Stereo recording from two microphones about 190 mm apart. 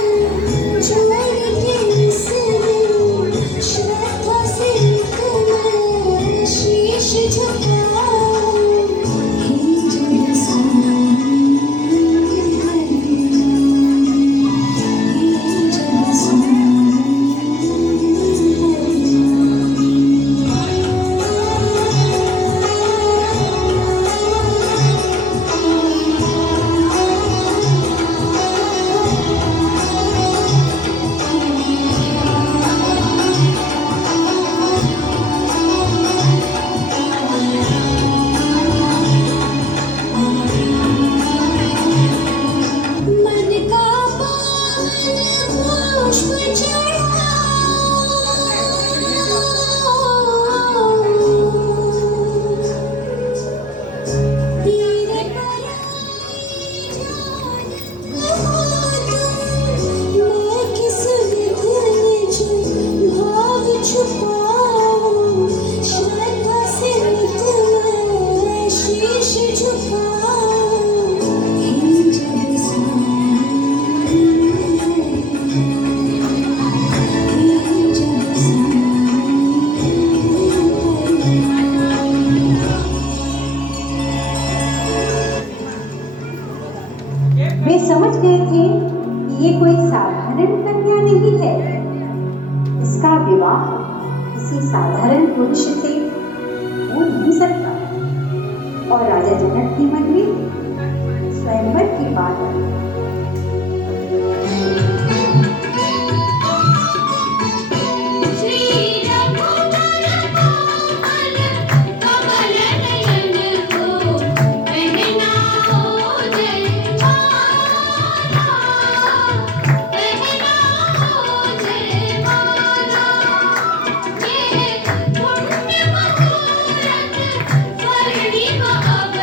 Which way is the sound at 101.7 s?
45° left (ahead or behind).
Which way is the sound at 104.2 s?
50° left (ahead or behind).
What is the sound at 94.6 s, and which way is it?
Speech, 50° left (ahead or behind).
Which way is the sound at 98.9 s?
50° left (ahead or behind).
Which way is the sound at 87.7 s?
45° left (ahead or behind).